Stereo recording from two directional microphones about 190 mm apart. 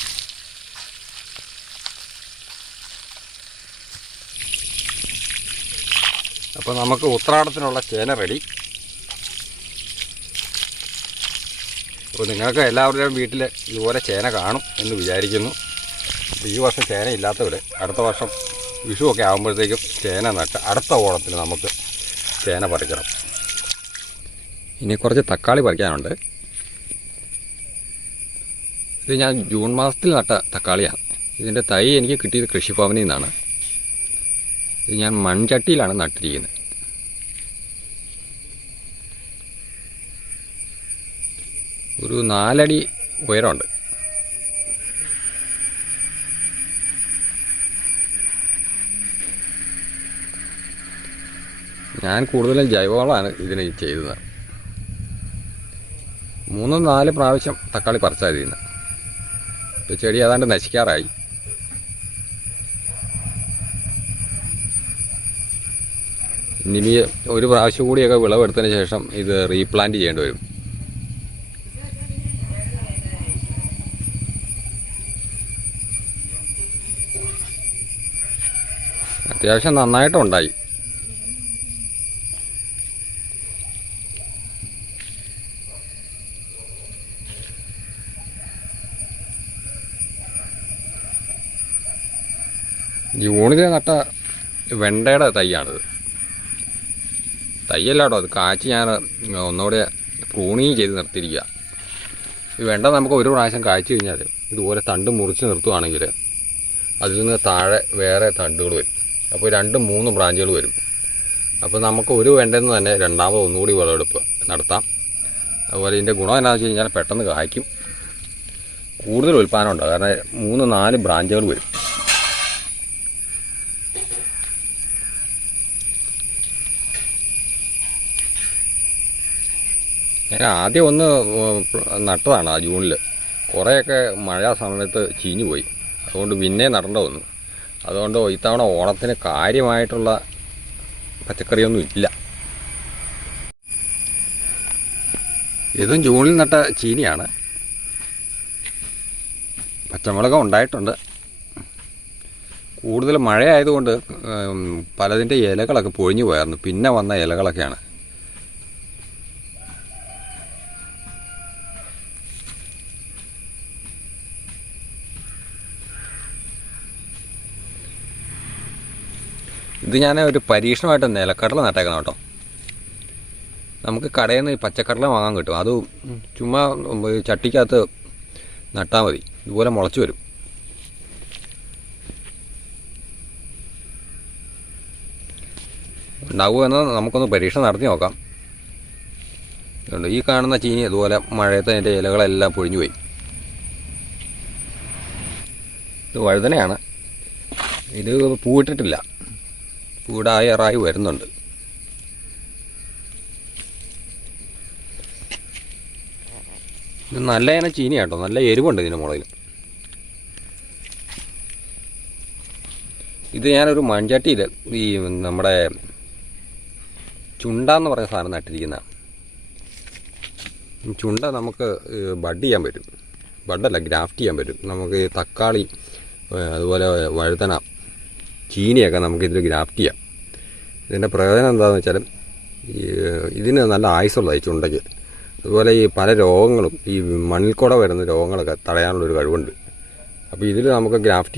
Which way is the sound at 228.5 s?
5° left (ahead or behind).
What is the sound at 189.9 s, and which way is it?
Speech, 5° right (ahead or behind).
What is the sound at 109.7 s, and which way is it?
Speech, 5° right (ahead or behind).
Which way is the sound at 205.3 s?
35° right (ahead or behind).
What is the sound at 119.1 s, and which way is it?
Speech, 5° left (ahead or behind).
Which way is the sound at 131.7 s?
Centre (ahead or behind).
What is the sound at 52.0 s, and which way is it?
Speech, 5° right (ahead or behind).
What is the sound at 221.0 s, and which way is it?
Speech, 10° left (ahead or behind).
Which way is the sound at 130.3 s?
Centre (ahead or behind).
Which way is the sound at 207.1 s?
5° right (ahead or behind).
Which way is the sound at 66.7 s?
10° right (ahead or behind).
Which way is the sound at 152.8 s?
Centre (ahead or behind).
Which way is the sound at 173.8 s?
5° left (ahead or behind).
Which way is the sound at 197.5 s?
25° right (ahead or behind).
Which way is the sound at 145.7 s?
Centre (ahead or behind).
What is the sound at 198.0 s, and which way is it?
Speech, 5° right (ahead or behind).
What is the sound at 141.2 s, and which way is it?
Speech, 5° left (ahead or behind).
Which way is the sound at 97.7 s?
Centre (ahead or behind).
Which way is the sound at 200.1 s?
Centre (ahead or behind).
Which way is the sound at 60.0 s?
5° right (ahead or behind).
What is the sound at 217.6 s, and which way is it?
Speech, 5° left (ahead or behind).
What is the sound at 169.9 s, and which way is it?
Speech, centre (ahead or behind).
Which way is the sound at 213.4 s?
5° left (ahead or behind).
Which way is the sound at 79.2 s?
5° left (ahead or behind).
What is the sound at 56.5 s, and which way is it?
Speech, 5° right (ahead or behind).